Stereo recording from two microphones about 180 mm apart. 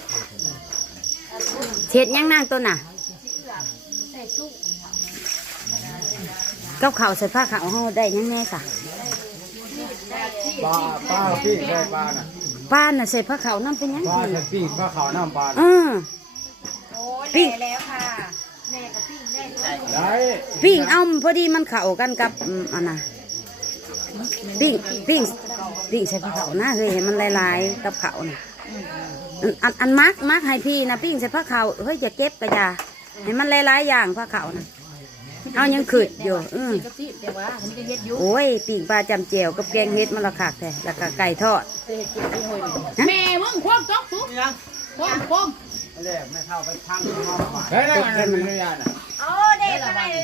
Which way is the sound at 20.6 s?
20° left (ahead or behind).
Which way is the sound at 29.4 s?
15° left (ahead or behind).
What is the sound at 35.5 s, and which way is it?
Speech, 10° left (ahead or behind).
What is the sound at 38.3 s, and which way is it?
Speech, 15° left (ahead or behind).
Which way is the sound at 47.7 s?
30° right (ahead or behind).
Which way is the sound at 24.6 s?
15° left (ahead or behind).